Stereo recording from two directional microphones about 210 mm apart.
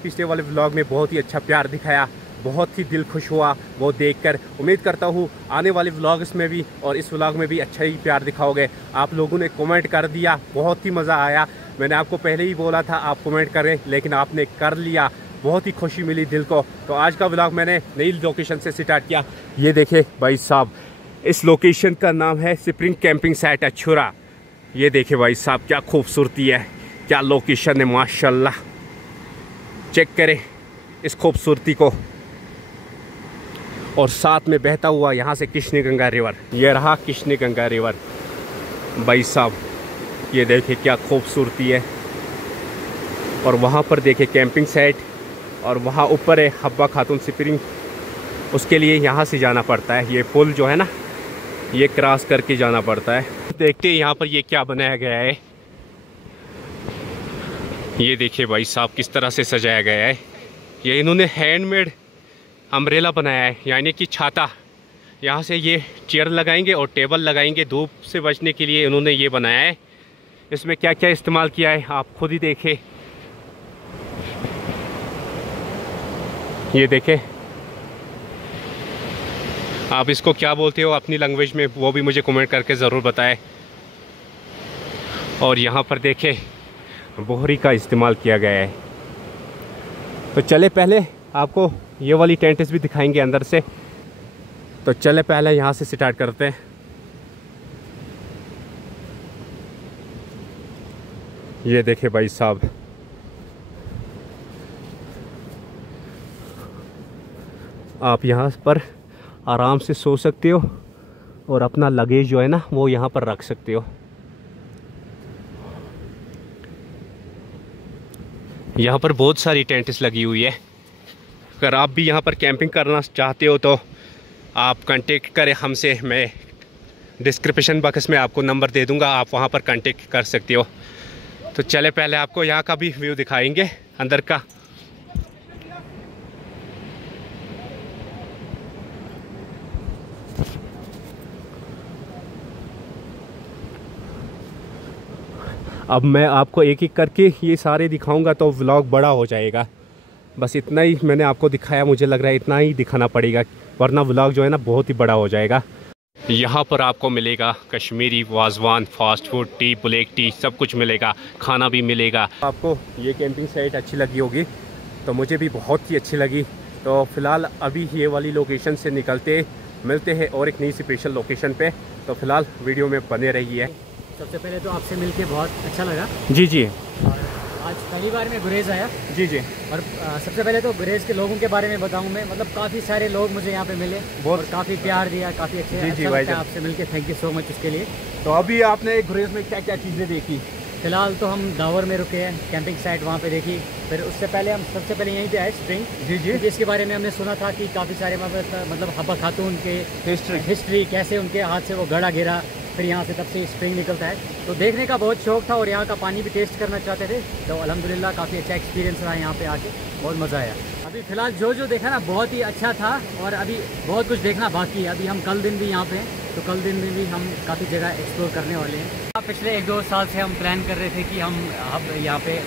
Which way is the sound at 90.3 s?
10° right (ahead or behind).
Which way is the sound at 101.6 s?
10° right (ahead or behind).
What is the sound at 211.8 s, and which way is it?
Speech, 10° right (ahead or behind).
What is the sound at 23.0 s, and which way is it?
Speech, centre (ahead or behind).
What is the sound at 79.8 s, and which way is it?
Speech, centre (ahead or behind).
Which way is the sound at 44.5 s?
5° right (ahead or behind).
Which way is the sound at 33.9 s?
25° right (ahead or behind).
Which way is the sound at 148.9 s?
25° right (ahead or behind).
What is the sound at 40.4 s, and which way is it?
Speech, 5° right (ahead or behind).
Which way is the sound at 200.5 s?
25° right (ahead or behind).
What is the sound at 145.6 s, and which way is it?
Speech, 10° right (ahead or behind).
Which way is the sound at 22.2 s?
10° left (ahead or behind).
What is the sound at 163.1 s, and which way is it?
Speech, 20° right (ahead or behind).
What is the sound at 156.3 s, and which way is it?
Speech, centre (ahead or behind).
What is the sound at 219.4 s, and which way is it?
Speech, 10° right (ahead or behind).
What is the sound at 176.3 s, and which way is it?
Speech, 10° left (ahead or behind).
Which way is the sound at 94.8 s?
15° right (ahead or behind).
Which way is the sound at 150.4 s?
15° right (ahead or behind).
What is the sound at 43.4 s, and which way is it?
Speech, 10° right (ahead or behind).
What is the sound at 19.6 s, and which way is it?
A man's voice, 15° left (ahead or behind).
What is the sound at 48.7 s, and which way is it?
Speech, 5° right (ahead or behind).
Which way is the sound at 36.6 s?
10° left (ahead or behind).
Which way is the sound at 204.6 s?
15° right (ahead or behind).